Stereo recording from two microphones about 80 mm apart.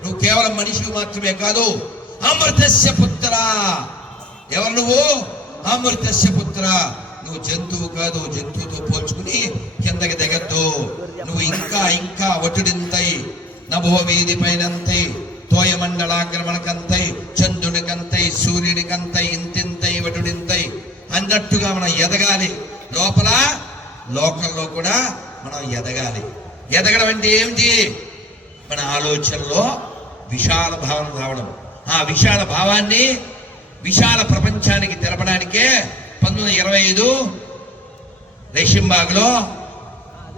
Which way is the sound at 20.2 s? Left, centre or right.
Centre.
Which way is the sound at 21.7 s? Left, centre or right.
Left.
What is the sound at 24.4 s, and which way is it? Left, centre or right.
A man's voice, centre.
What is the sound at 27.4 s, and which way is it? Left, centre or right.
A man's voice, centre.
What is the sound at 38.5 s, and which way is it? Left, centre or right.
Speech, left.